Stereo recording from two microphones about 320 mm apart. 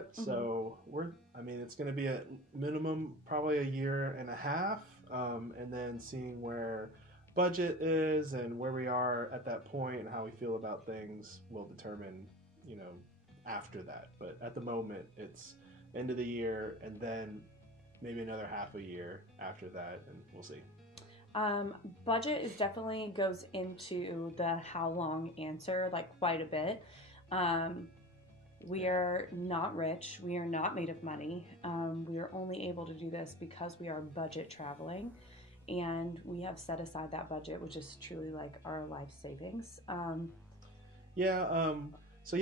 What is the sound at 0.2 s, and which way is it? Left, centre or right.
Speech, right.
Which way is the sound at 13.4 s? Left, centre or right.
Right.